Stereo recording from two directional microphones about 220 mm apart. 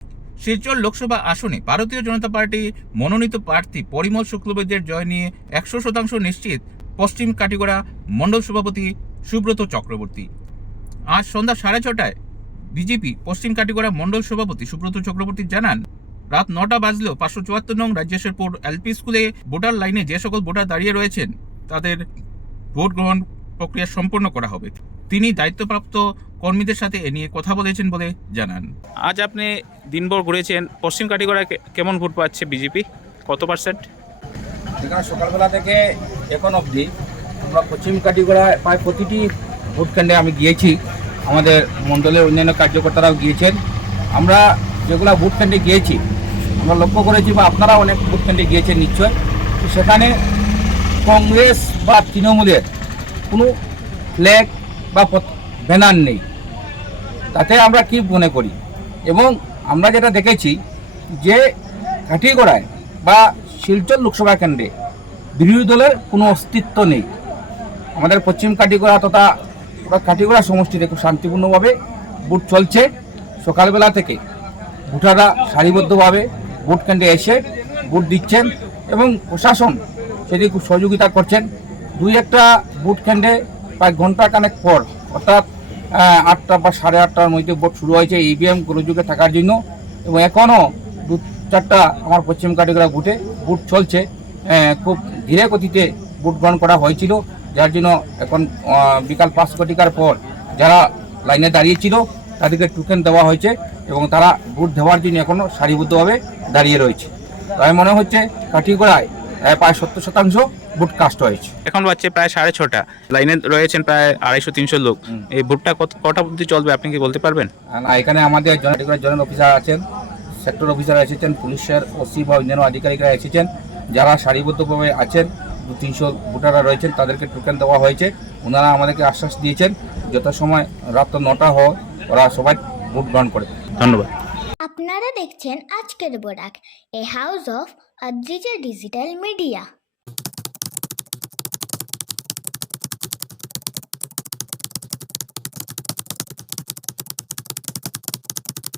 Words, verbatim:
শিলচর লোকসভা আসনে ভারতীয় জনতা পার্টি মনোনীত প্রার্থী পরিমল শুক্লবৈদ্যের জয় নিয়ে একশো শতাংশ নিশ্চিত পশ্চিম কাটিগড়া মণ্ডল সভাপতি সুব্রত চক্রবর্তী। আজ সন্ধ্যা সাড়ে ছটায় বিজেপি পশ্চিম কাটিগড়া মণ্ডল সভাপতি সুব্রত চক্রবর্তী জানান, রাত নটা বাজলেও পাঁচশো চুয়াত্তর নং রাজ্যেশ্বরপুর এলপি স্কুলে ভোটার লাইনে যে সকল ভোটার দাঁড়িয়ে রয়েছেন তাদের ভোট গ্রহণ প্রক্রিয়া সম্পন্ন করা হবে। তিনি দায়িত্বপ্রাপ্ত কর্মীদের সাথে এ নিয়ে কথা বলেছেন বলে জানান। আজ আপনি দিনভর ঘুরেছেন, পশ্চিম কাটিগড়ায় কেমন ভোট পাচ্ছে বিজেপি, কত পার্সেন্ট? এখানে সকালবেলা থেকে এখন অবধি আমরা পশ্চিম কাটিগড়ায় প্রায় প্রতিটি ভোট কেন্দ্রে আমি গিয়েছি, আমাদের মণ্ডলের অন্যান্য কার্যকর্তারাও গিয়েছেন। আমরা যেগুলো ভোট কেন্দ্রে গিয়েছি আমরা লক্ষ্য করেছি বা আপনারা অনেক ভোট কেন্দ্রে গিয়েছেন নিশ্চয়, সেখানে কংগ্রেস বা তৃণমূলের কোনো ফ্ল্যাগ বা ব্যানার নেই। তাতে আমরা কি মনে করি এবং আমরা যেটা দেখেছি যে কাটিগড়ায় বা শিলচর লোকসভা কেন্দ্রে বিরোধী দলের কোনো অস্তিত্ব নেই। আমাদের পশ্চিম কাটিগড়া তথা কাটিগড়া সমষ্টিতে খুব শান্তিপূর্ণভাবে ভোট চলছে। সকালবেলা থেকে ভোটাররা সারিবদ্ধভাবে ভোট কেন্দ্রে এসে ভোট দিচ্ছেন এবং প্রশাসন সেটি খুব সহযোগিতা করছেন। দুই একটা ভোট কেন্দ্রে প্রায় ঘন্টা খানেক পর অর্থাৎ আটটা বা সাড়ে আটটার মধ্যে ভোট শুরু হয়েছে ইভিএম গোলযোগে থাকার জন্য, এবং এখনও দু চারটা আমার পশ্চিম কাটিগড়া ভোটে ভোট চলছে। খুব ধীরে গতিতে ভোট গ্রহণ করা হয়েছিল, যার জন্য এখন বিকাল পাঁচ ঘটিকার পর যারা লাইনে দাঁড়িয়েছিল তাদেরকে টোকেন দেওয়া হয়েছে এবং তারা ভোট দেওয়ার জন্য এখনও সারিবদ্ধভাবে দাঁড়িয়ে রয়েছে। তাই মনে হচ্ছে কাটিগড়ায় প্রায় সত্তর শতাংশ ভোট কাস্ট হয়েছে। এখন বাজছে প্রায় সাড়ে ছটা, লাইনে রয়েছেন প্রায় আড়াইশো তিনশো লোক। এই ভোটটা কটা অবধি চলবে আপনি কি বলতে পারবেন? না, এখানে আমাদের জোনাল অফিসার আছেন, সেক্টর অফিসার এসেছেন, পুলিশের ওসি বা অন্যান্য আধিকারিকরা এসেছেন, যারা সারিবদ্ধভাবে আছেন দু তিনশো ভোটাররা রয়েছেন, তাদেরকে টোকেন দেওয়া হয়েছে। ওনারা আমাদেরকে আশ্বাস দিয়েছেন যত সময় রাত নটা হয় ওরা সবাই ভোট গ্রহণ করে। ধন্যবাদ। আপনারা দেখছেন আজকের Barak, a house of Adrija digital media.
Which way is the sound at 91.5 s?
20° right (ahead or behind).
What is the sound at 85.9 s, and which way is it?
A man's voice, 20° right (ahead or behind).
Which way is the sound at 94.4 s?
20° right (ahead or behind).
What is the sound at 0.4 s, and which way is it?
Speech, 5° left (ahead or behind).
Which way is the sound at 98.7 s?
20° right (ahead or behind).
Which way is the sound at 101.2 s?
20° right (ahead or behind).